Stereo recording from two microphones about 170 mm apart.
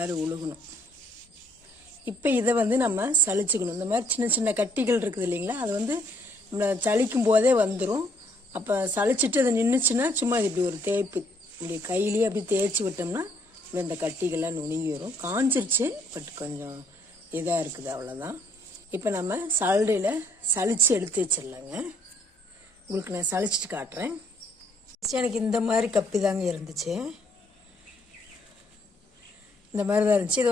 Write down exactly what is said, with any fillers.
உழுகணும். இப்போ இதை வந்து நம்ம சளிச்சுக்கணும். இந்த மாதிரி சின்ன சின்ன கட்டிகள் இருக்குது இல்லைங்களா, அது வந்து நம்ம சளிக்கும் போதே வந்துடும். அப்போ சளிச்சிட்டு அதை நின்றுச்சுன்னா சும்மா இது இப்படி ஒரு தேய்ப்பு இப்படி கையிலேயே அப்படி தேய்ச்சி விட்டோம்னா இப்படி அந்த கட்டிகள்லாம் நுணுங்கி வரும். காஞ்சிருச்சு, பட் கொஞ்சம் இதாக இருக்குது, அவ்வளோதான். இப்போ நம்ம சலடையில் சளிச்சு எடுத்து வச்சிடலாங்க. உங்களுக்கு நான் சளிச்சிட்டு காட்டுறேன். எனக்கு இந்த மாதிரி கப்பி தாங்க இருந்துச்சு, இந்த மாதிரி தான் இருந்துச்சு.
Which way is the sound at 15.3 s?
15° right (ahead or behind).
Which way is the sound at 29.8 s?
10° right (ahead or behind).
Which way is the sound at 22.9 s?
15° right (ahead or behind).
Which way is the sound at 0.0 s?
10° right (ahead or behind).